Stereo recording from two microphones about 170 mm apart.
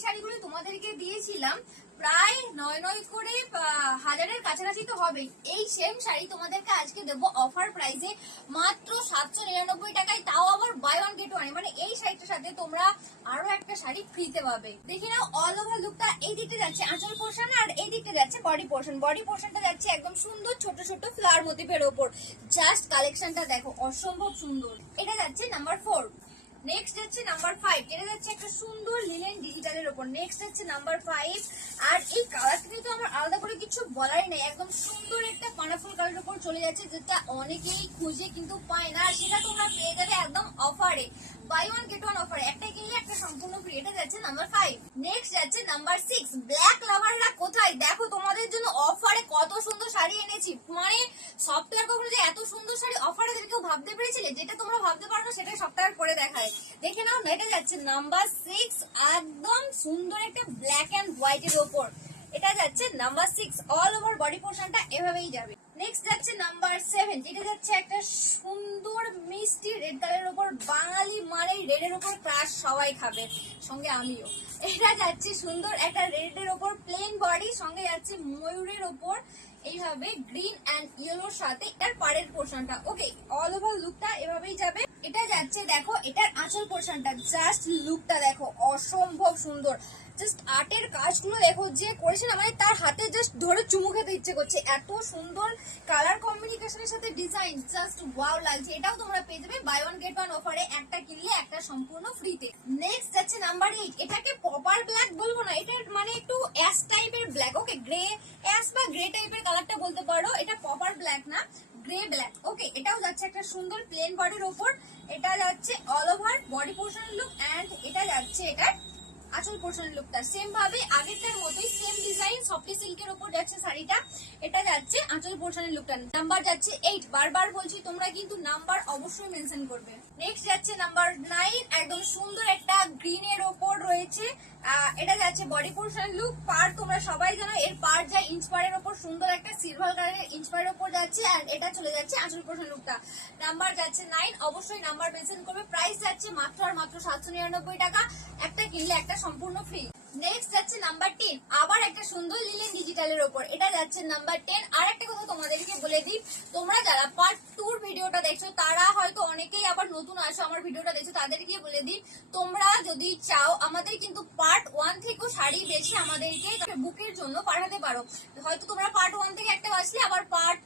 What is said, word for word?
শাড়িগুলো তোমাদেরকে দিয়েছিলাম প্রায় নয় নয় করে হাজারের কাছাকাছি তো হবে। এই সেম শাড়ি তোমাদেরকে আজকে দেবো অফার প্রাইসে মাত্র সাতশো নিরানব্বই টাকায়, তাও আবার বাই ওয়ান গেট ওয়ান। মানে এই শাড়িটার সাথে তোমরা আরো একটা শাড়ি ফ্রিতে পাবে। দেখি নাও অল ওভার লুকটা। এই দিকটা যাচ্ছে আঁচল পোর্শন আর এই দিকটা যাচ্ছে বডি পোর্শন। বডি পোর্শনটা যাচ্ছে একদম সুন্দর ছোট ছোট ফ্লাওয়ার মোটিভের ওপর। জাস্ট কালেকশনটা দেখো, অসম্ভব সুন্দর। এটা যাচ্ছে নাম্বার ফোর। নেক্সট হচ্ছে নাম্বার ফাইভ, এটা যাচ্ছে একটা সুন্দর লিনেন ডিজিটালের উপর। নেক্সট হচ্ছে নাম্বার ফাইভ, আর এই কালারটা তো আমার আলাদা করে কিছু বলারই নেই। একদম সুন্দর একটা পানাফুল কালারের উপর চলে যাচ্ছে, যেটা অনেকেই খুঁজে কিন্তু পায় না, সেটা তোমরা পেয়ে যাবে একদম অফারে, বাই ওয়ান গেট ওয়ান অফারে। একটা কিনলে একটা সম্পূর্ণ ফ্রি। এটা যাচ্ছে নাম্বার ফাইভ। নেক্সট যাচ্ছে নাম্বার সিক্স। ব্ল্যাক লাভাররা কোথায়, দেখো তোমাদের জন্য অফারে কত সুন্দর শাড়ি এনেছি। মানে সপ্তাহের কখনো যে এত সুন্দর শাড়ি অফারে দেবে কেউ ভাবতে পেরেছিলে? যেটা তোমরা ভাবতে পারো না সেটা সপ্তাহে করে দেখায়। দেখে নাও, এটা যাচ্ছে নাম্বার সিক্স, একদম সুন্দর একটা ব্ল্যাক এন্ড হোয়াইট এর ওপর। এটা যাচ্ছে number six. All over body পোর্শনটা এভাবেই যাবে। নেক্সট যাচ্ছে নাম্বার সেভেন, যেটা যাচ্ছে একটা সুন্দর মিষ্টি রেড কালারের উপর। বাঙালি মানে রেড এর উপর ক্রাশ সবাই খাবে, সঙ্গে আমিও। এটা যাচ্ছে সুন্দর একটা রেড এর উপর প্লেন বডি, সঙ্গে যাচ্ছে ময়ূরের উপর এইভাবে গ্রিন এন্ড ইয়েলোর সাথে এটার পাড়ের পোর্শনটা। ওকে, অল ওভার লুকটা এভাবেই যাবে। এটা যাচ্ছে দেখো এটার আঁচল পোর্শনটা। জাস্ট লুকটা দেখো, অসম্ভব সুন্দর। জাস্ট আর্টের কাজগুলো দেখো, যে করেছে না মানে তার হাতে জাস্ট ধরে চুমু খেতে ইচ্ছে করছে। এত সুন্দর কালার কম্বিনেশনের সাথে ডিজাইন, জাস্ট ওয়াও লাগছে। এটাও তোমরা পেয়ে যাবে বাই ওয়ান গেট ওয়ান অফারে, একটা কিনলে একটা সম্পূর্ণ ফ্রিতে। নেক্সট যাচ্ছে নাম্বার এইট। এটাকে প্রপার ব্ল্যাক বলবো না, এটা মানে একটু অ্যাশ টাইপের ব্ল্যাক। ওকে, গ্রে অ্যাশ বা গ্রে টাইপের কালারটা বলতে পারো। এটা প্রপার ব্ল্যাক না, গ্রে ব্ল্যাক। ওকে, এটাও যাচ্ছে একটা সুন্দর প্লেন বডির ওপর। এটা যাচ্ছে all over body portion look, and এটা যাচ্ছে এটার আঁচল পোর্শন লুকটা। সেম ভাবে আগেরটার মতোই সেম ডিজাইন, সফটি সিল্কের উপর যাচ্ছে শাড়িটা। এটা যাচ্ছে আঁচল পোর্শনের লুকটা। নাম্বার যাচ্ছে এইট। বারবার বলছি তোমরা কিন্তু নাম্বার অবশ্যই মেনশন করবে। নেক্সট যাচ্ছে নাম্বার নাইন। একদম সুন্দর একটা গ্রিন এর ওপর রয়েছে। এটা যাচ্ছে বডি পোর্শন লুক। পার্ট তোমরা সবাই জানো, এর পার্ট যায় ইঞ্চপায়ারের ওপর, সুন্দর একটা সিলভার কালারের ইঞ্চপায়ারের ওপর যাচ্ছে, আর এটা চলে যাচ্ছে আঁচল পোর্শন লুকটা। নাম্বার যাচ্ছে নাইন, অবশ্যই নাম্বার মেনশন করবে। প্রাইস যাচ্ছে মাত্র আর মাত্র সাতশো নিরানব্বই টাকা, একটা কিনলে একটা সম্পূর্ণ ফ্রি। নেক্সট যাচ্ছে নাম্বার টেন। আবার একটা সুন্দর লিলেন ডিজিটালের ওপর। এটা যাচ্ছে নাম্বার টেন। আর একটা কথা তোমাদেরকে বলে দিই, তোমরা যারা পার্ট টুর ভিডিওটা দেখছো তারা হয়তো অনেকেই আবার নতুন আসো আমার ভিডিওটা দেখছো, তাদেরকে বলে দিই তোমরা যদি চাও আমাদের কিন্তু পার্ট ওয়ান থেকেও শাড়ি বেছে আমাদেরকে বুকের জন্য পাঠাতে পারো। হয়তো তোমরা পার্ট ওয়ান থেকে একটা বাঁচলে, আবার পার্ট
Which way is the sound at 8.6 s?
25° left (ahead or behind).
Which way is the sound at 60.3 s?
45° left (ahead or behind).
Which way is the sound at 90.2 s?
25° left (ahead or behind).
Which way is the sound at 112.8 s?
20° left (ahead or behind).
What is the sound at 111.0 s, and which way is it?
A woman's voice, 20° left (ahead or behind).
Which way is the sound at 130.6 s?
10° left (ahead or behind).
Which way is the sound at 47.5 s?
20° left (ahead or behind).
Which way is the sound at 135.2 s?
15° left (ahead or behind).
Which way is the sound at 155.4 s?
20° left (ahead or behind).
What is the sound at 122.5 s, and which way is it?
A woman's voice, 25° left (ahead or behind).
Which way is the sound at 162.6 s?
20° left (ahead or behind).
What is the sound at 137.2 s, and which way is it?
A woman's voice, 10° left (ahead or behind).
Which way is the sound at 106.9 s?
30° left (ahead or behind).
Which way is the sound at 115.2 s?
15° left (ahead or behind).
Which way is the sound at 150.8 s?
15° left (ahead or behind).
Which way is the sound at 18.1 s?
35° left (ahead or behind).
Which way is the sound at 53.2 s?
20° left (ahead or behind).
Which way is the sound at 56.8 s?
30° left (ahead or behind).